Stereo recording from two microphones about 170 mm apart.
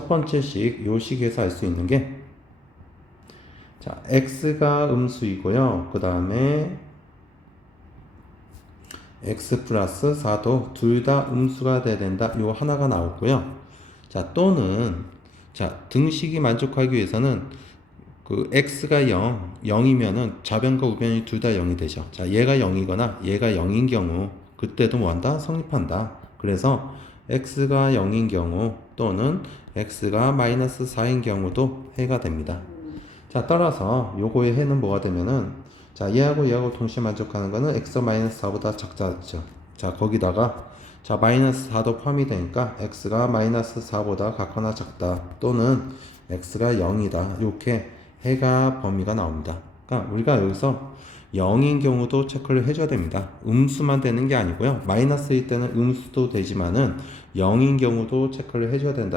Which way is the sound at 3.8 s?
35° left (ahead or behind).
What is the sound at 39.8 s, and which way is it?
A man's voice, 40° left (ahead or behind).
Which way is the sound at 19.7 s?
40° left (ahead or behind).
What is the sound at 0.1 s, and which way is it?
Speech, 40° left (ahead or behind).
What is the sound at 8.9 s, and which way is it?
Speech, 40° left (ahead or behind).